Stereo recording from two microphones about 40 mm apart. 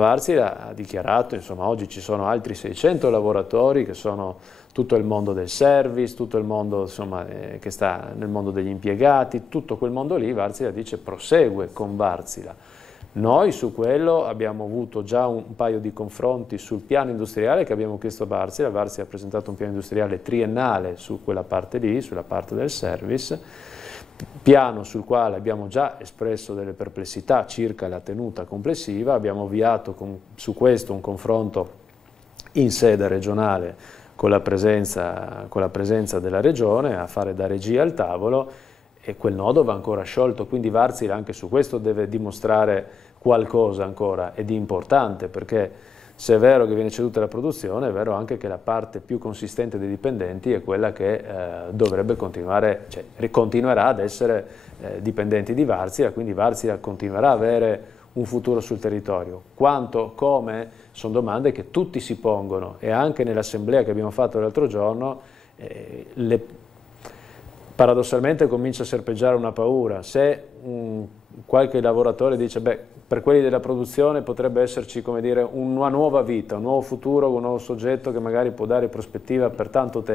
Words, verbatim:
Varzi ha dichiarato, insomma, oggi ci sono altri seicento lavoratori che sono tutto il mondo del service, tutto il mondo, insomma, eh, che sta nel mondo degli impiegati, tutto quel mondo lì. Wärtsilä dice prosegue con Wärtsilä. Noi su quello abbiamo avuto già un, un paio di confronti sul piano industriale che abbiamo chiesto a Wärtsilä. Wärtsilä ha presentato un piano industriale triennale su quella parte lì, sulla parte del service, piano sul quale abbiamo già espresso delle perplessità circa la tenuta complessiva. Abbiamo avviato con, su questo un confronto in sede regionale con la presenza, con la presenza della regione, a fare da regia al tavolo, e quel nodo va ancora sciolto, quindi Wärtsilä anche su questo deve dimostrare qualcosa ancora, e di importante, perché se è vero che viene ceduta la produzione, è vero anche che la parte più consistente dei dipendenti è quella che eh, dovrebbe continuare, cioè continuerà ad essere eh, dipendenti di Wärtsilä, quindi Wärtsilä continuerà a avere un futuro sul territorio. Quanto, come, sono domande che tutti si pongono, e anche nell'assemblea che abbiamo fatto l'altro giorno eh, le, paradossalmente comincia a serpeggiare una paura. Se um, qualche lavoratore dice beh, per quelli della produzione potrebbe esserci, come dire, una nuova vita, un nuovo futuro, un nuovo soggetto che magari può dare prospettiva per tanto tempo,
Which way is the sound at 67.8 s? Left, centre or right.
Centre.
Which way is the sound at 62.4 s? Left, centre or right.
Centre.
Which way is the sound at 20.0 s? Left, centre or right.
Centre.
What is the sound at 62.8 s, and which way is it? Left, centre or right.
Speech, centre.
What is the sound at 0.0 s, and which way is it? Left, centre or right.
Speech, centre.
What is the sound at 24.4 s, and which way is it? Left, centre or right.
Speech, centre.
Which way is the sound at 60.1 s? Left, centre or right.
Centre.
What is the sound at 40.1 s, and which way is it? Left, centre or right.
Speech, centre.